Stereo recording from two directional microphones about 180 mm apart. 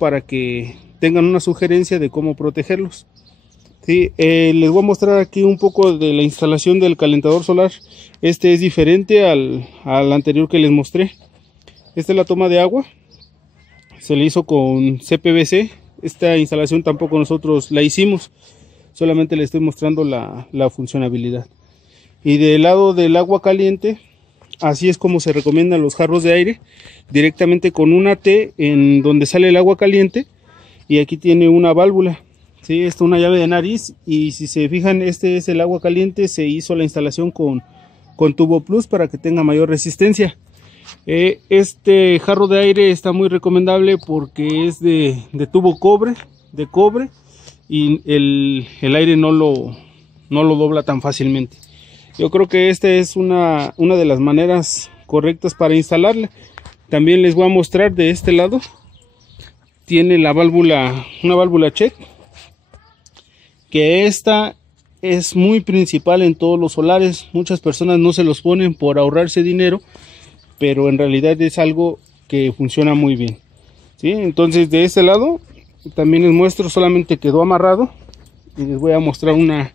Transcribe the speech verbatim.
para que tengan una sugerencia de cómo protegerlos. Sí, eh, les voy a mostrar aquí un poco de la instalación del calentador solar. Este es diferente al, al anterior que les mostré. Esta es la toma de agua. Se le hizo con C P V C. Esta instalación tampoco nosotros la hicimos. Solamente les estoy mostrando la, la funcionabilidad. Y del lado del agua caliente, así es como se recomiendan los jarros de aire. Directamente con una T en donde sale el agua caliente. Y aquí tiene una válvula. Sí, esto es una llave de nariz, y si se fijan, este es el agua caliente. Se hizo la instalación con, con tubo plus para que tenga mayor resistencia. Eh, este jarro de aire está muy recomendable porque es de, de tubo cobre, de cobre, y el, el aire no lo, no lo dobla tan fácilmente. Yo creo que esta es una, una de las maneras correctas para instalarla. También les voy a mostrar de este lado. Tiene la válvula, una válvula check, que esta es muy principal en todos los solares. Muchas personas no se los ponen por ahorrarse dinero, pero en realidad es algo que funciona muy bien. ¿Sí? Entonces de este lado también les muestro, solamente quedó amarrado, y les voy a mostrar una,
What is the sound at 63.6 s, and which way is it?
Speech, 5° right (ahead or behind).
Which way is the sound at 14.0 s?
5° right (ahead or behind).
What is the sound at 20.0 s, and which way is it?
Speech, 5° right (ahead or behind).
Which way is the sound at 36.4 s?
Centre (ahead or behind).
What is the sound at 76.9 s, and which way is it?
Speech, 5° left (ahead or behind).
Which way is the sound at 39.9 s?
10° right (ahead or behind).